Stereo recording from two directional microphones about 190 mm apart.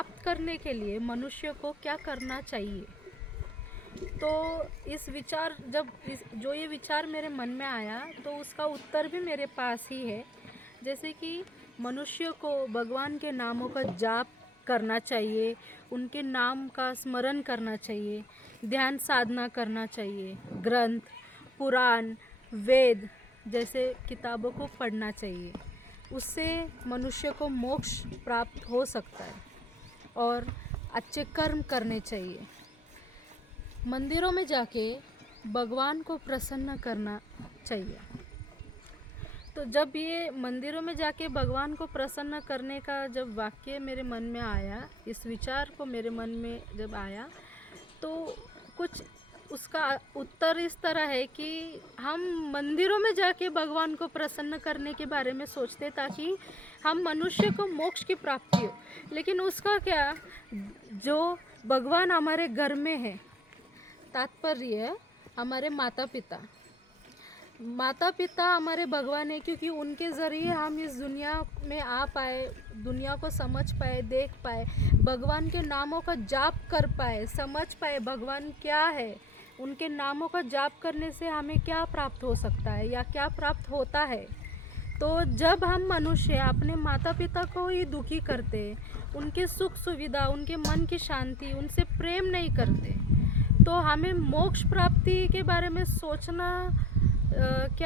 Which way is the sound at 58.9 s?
5° left (ahead or behind).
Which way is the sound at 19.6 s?
10° left (ahead or behind).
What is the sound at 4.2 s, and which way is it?
Speech, 10° left (ahead or behind).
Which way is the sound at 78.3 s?
15° left (ahead or behind).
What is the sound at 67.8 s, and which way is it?
A woman's voice, 20° left (ahead or behind).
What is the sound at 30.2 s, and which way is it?
Speech, 15° left (ahead or behind).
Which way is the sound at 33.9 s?
20° left (ahead or behind).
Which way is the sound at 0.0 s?
10° left (ahead or behind).